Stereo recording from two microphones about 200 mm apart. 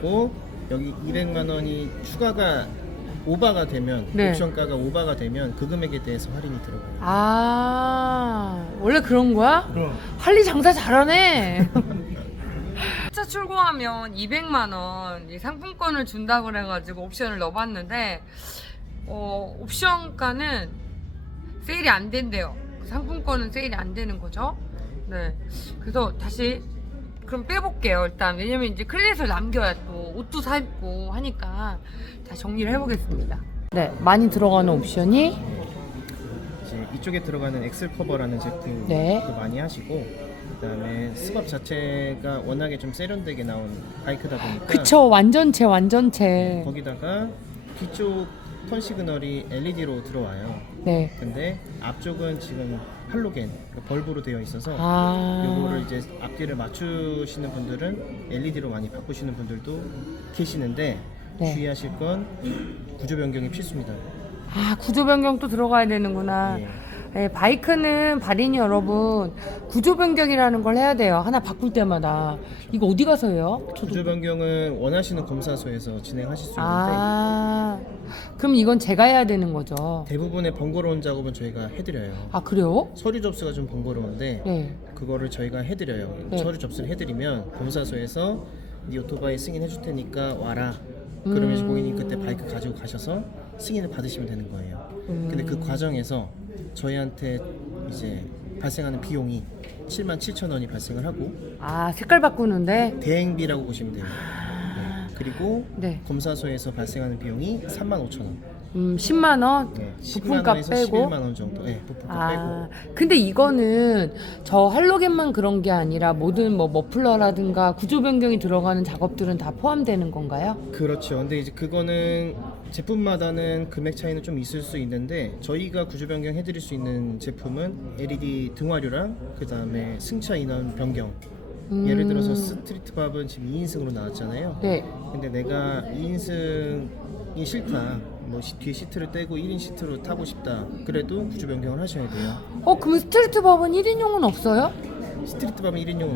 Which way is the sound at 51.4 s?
60° left (ahead or behind).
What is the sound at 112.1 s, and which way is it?
A woman's voice, 10° left (ahead or behind).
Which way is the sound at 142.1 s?
20° left (ahead or behind).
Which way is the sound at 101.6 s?
5° left (ahead or behind).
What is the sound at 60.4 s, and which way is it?
Speech, 60° left (ahead or behind).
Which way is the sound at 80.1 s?
55° left (ahead or behind).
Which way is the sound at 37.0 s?
55° left (ahead or behind).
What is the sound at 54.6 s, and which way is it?
Speech, 25° left (ahead or behind).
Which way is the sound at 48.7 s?
60° left (ahead or behind).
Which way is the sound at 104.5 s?
5° left (ahead or behind).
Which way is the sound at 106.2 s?
60° left (ahead or behind).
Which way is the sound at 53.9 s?
60° left (ahead or behind).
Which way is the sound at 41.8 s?
65° left (ahead or behind).